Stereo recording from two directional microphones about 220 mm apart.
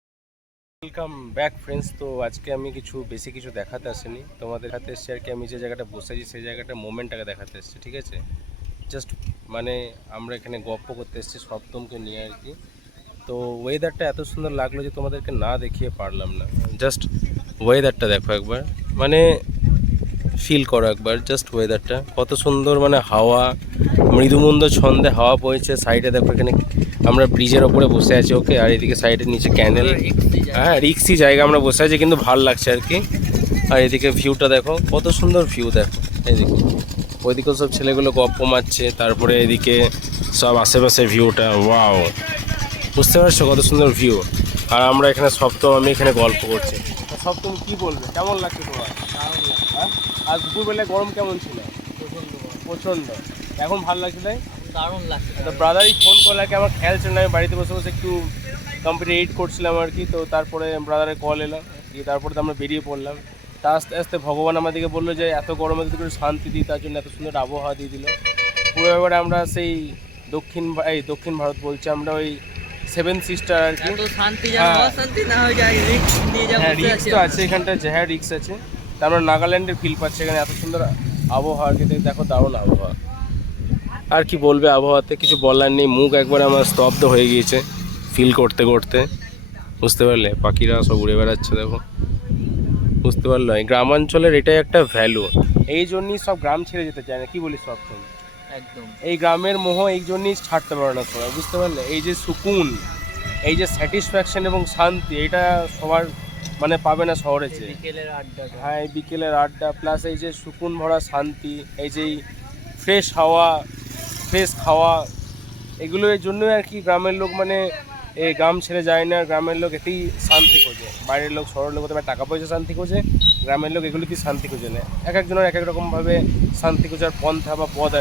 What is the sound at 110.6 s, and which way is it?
Speech, 5° right (ahead or behind).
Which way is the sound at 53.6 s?
20° left (ahead or behind).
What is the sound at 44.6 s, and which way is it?
Speech, 5° left (ahead or behind).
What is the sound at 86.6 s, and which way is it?
Speech, 30° left (ahead or behind).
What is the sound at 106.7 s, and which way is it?
Speech, 5° right (ahead or behind).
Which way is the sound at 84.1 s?
10° left (ahead or behind).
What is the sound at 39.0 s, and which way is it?
Speech, 30° left (ahead or behind).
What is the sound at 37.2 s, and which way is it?
Speech, 15° right (ahead or behind).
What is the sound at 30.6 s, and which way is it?
Speech, 20° left (ahead or behind).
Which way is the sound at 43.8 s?
25° left (ahead or behind).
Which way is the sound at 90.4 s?
5° left (ahead or behind).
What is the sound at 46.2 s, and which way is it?
Speech, 25° left (ahead or behind).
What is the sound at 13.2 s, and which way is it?
Speech, 10° right (ahead or behind).